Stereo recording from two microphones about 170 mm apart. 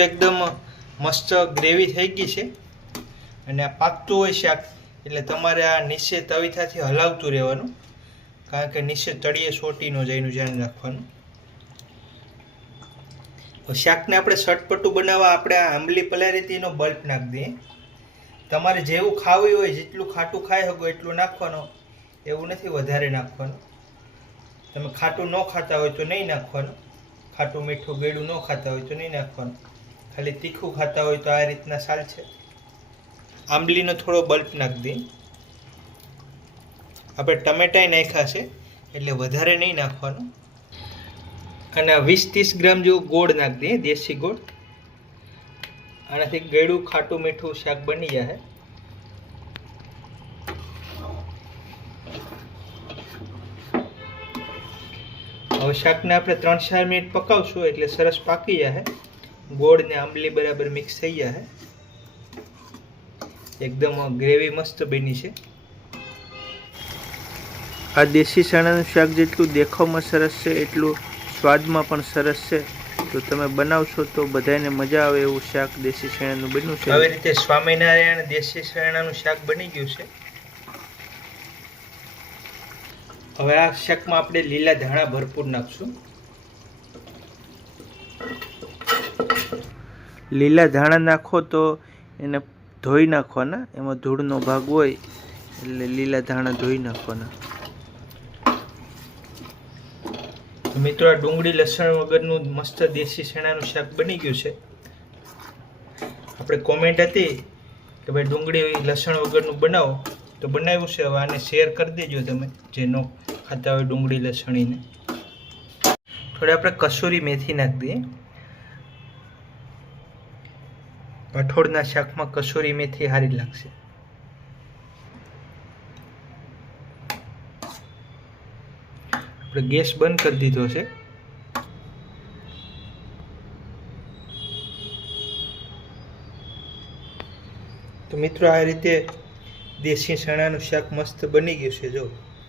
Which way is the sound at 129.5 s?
35° right (ahead or behind).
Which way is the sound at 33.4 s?
45° right (ahead or behind).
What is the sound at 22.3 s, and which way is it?
Speech, 45° right (ahead or behind).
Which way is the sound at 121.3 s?
25° right (ahead or behind).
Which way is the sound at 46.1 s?
40° left (ahead or behind).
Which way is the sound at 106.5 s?
65° left (ahead or behind).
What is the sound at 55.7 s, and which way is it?
Speech, 40° left (ahead or behind).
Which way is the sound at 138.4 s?
65° right (ahead or behind).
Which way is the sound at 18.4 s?
50° right (ahead or behind).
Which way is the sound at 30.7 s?
45° right (ahead or behind).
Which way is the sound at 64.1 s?
50° left (ahead or behind).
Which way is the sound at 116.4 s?
20° right (ahead or behind).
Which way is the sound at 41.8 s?
40° left (ahead or behind).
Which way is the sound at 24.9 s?
50° right (ahead or behind).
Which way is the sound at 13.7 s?
50° right (ahead or behind).